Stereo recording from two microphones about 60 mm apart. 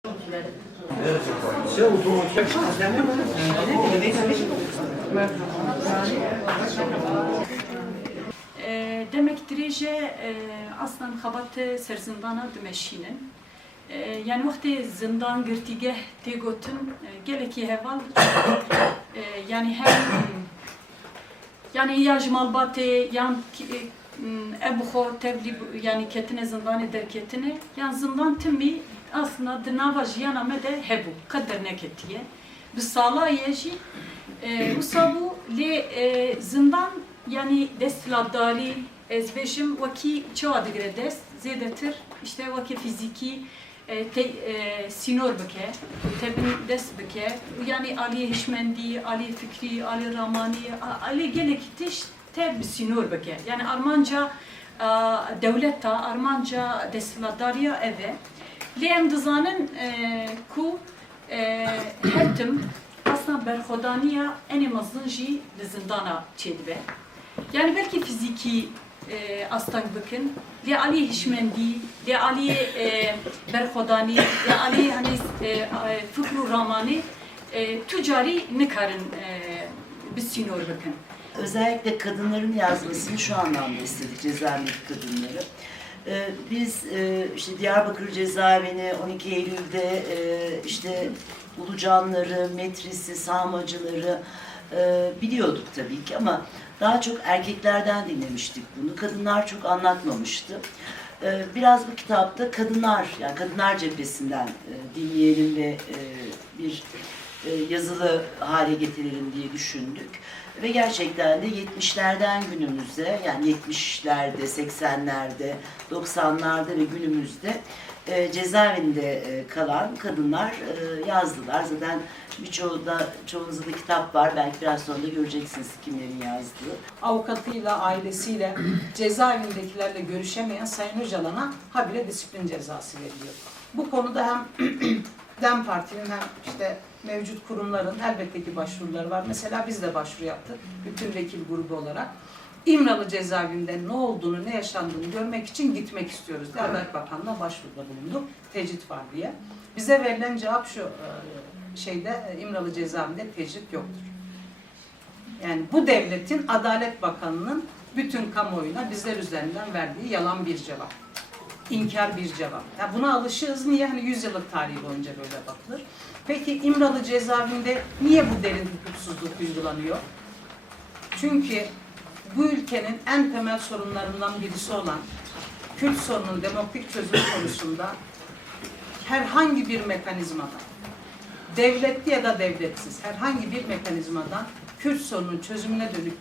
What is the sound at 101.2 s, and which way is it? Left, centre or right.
Speech, centre.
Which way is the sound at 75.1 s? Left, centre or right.
Centre.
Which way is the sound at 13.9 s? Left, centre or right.
Centre.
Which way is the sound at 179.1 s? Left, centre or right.
Centre.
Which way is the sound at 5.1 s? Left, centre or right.
Centre.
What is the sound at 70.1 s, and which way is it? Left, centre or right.
Speech, centre.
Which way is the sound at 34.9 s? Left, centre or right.
Centre.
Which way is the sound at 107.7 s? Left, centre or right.
Centre.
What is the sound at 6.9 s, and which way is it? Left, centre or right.
Speech, centre.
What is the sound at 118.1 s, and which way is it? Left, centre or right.
Speech, centre.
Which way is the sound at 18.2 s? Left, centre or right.
Right.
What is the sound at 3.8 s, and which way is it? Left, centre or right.
A woman's voice, centre.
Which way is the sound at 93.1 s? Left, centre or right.
Centre.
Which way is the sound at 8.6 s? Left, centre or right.
Centre.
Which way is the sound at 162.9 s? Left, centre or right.
Centre.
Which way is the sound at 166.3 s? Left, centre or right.
Centre.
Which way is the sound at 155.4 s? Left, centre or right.
Centre.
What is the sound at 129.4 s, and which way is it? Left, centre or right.
Speech, centre.